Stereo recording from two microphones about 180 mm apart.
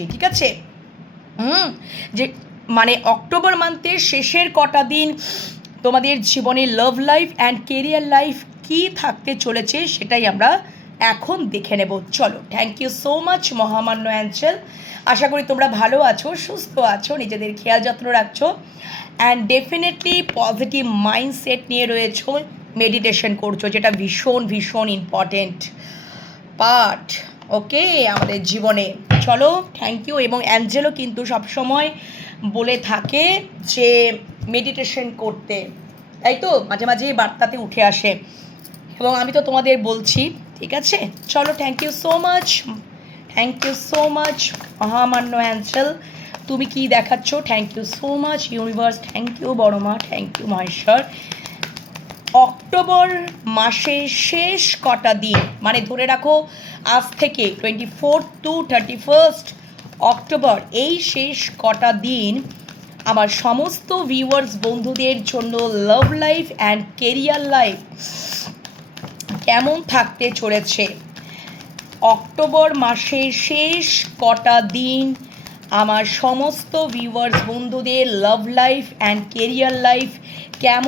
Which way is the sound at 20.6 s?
15° right (ahead or behind).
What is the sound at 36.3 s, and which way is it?
A woman's voice, 20° right (ahead or behind).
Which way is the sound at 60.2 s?
15° right (ahead or behind).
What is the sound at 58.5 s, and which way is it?
A woman's voice, 15° right (ahead or behind).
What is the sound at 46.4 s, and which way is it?
A woman's voice, 20° right (ahead or behind).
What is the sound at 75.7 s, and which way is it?
A woman's voice, 15° right (ahead or behind).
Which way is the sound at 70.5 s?
15° right (ahead or behind).